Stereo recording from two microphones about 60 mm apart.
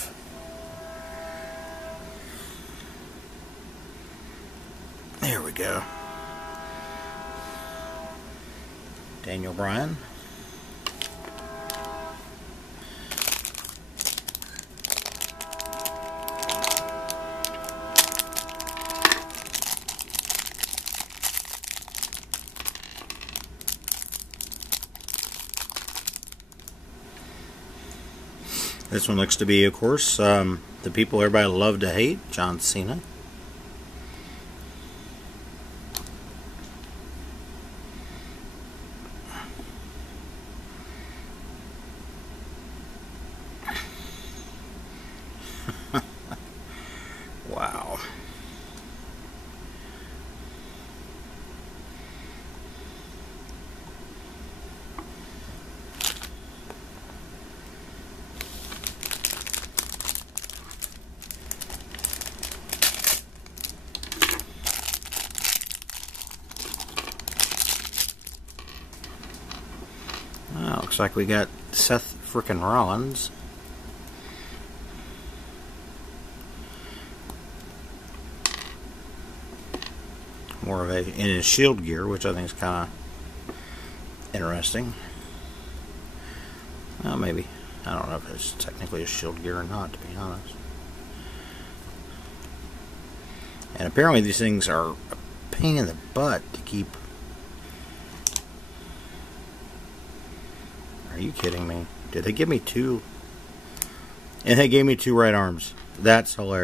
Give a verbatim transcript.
There we go. Daniel Bryan. This one looks to be, of course, um, the people everybody loved to hate, John Cena. Wow. Oh, looks like we got Seth frickin' Rollins. More of a in his Shield gear, which I think is kind of interesting. Well, maybe. I don't know if it's technically a Shield gear or not, to be honest. And apparently these things are a pain in the butt to keep. Are you kidding me? Did they give me two? And they gave me two right arms. That's hilarious.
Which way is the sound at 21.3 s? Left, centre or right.
Centre.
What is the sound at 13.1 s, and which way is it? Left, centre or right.
Crushing, left.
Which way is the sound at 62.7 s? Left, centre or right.
Centre.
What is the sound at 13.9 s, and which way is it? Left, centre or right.
Crumpling, left.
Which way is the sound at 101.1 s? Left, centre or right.
Centre.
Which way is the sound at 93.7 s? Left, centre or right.
Centre.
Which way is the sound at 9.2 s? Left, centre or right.
Centre.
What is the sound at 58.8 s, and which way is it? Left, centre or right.
Crumpling, left.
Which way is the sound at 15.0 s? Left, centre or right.
Centre.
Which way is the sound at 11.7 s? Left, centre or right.
Centre.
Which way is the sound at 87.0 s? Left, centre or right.
Centre.